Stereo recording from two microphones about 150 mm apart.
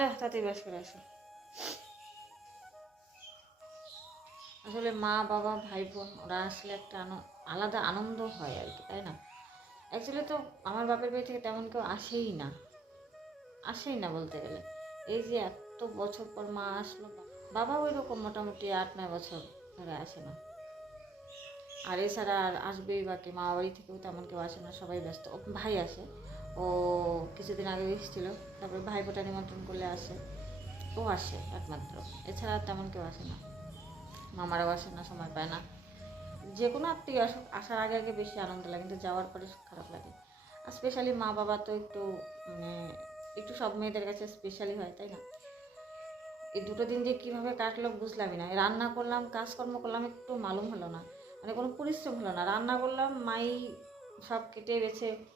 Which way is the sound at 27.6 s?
15° right (ahead or behind).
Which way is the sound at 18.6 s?
20° right (ahead or behind).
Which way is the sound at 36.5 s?
20° right (ahead or behind).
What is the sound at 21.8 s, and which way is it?
A woman's voice, 15° right (ahead or behind).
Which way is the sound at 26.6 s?
Centre (ahead or behind).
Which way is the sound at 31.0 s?
20° right (ahead or behind).